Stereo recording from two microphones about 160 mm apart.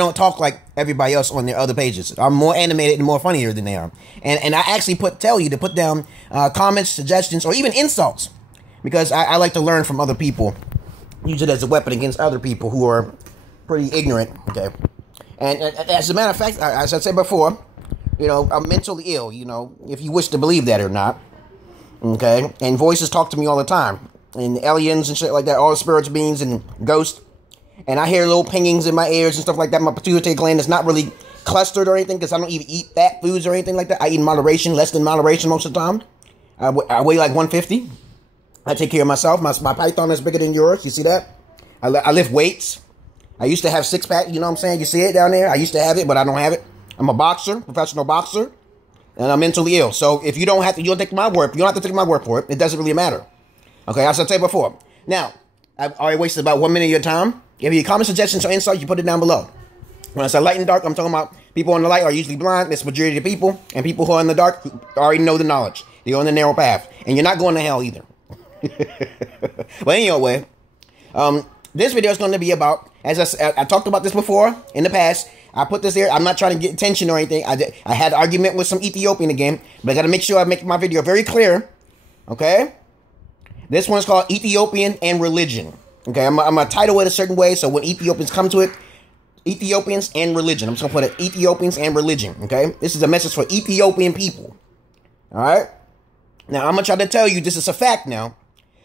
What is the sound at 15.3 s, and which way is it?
Speech, 5° right (ahead or behind).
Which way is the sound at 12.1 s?
25° right (ahead or behind).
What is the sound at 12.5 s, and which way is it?
A man's voice, 5° right (ahead or behind).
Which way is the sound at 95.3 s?
5° left (ahead or behind).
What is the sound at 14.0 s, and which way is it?
Speech, 15° right (ahead or behind).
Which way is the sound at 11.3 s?
15° right (ahead or behind).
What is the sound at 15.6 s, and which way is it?
A man's voice, 20° right (ahead or behind).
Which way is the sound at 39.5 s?
20° left (ahead or behind).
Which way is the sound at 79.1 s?
5° left (ahead or behind).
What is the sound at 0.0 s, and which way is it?
A man's voice, 5° left (ahead or behind).